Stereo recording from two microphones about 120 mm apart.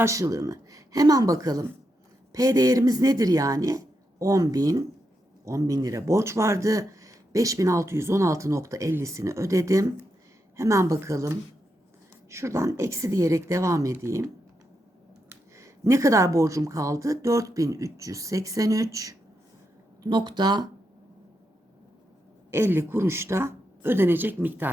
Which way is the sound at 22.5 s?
20° right (ahead or behind).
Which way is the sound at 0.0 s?
25° right (ahead or behind).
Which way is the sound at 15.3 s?
25° right (ahead or behind).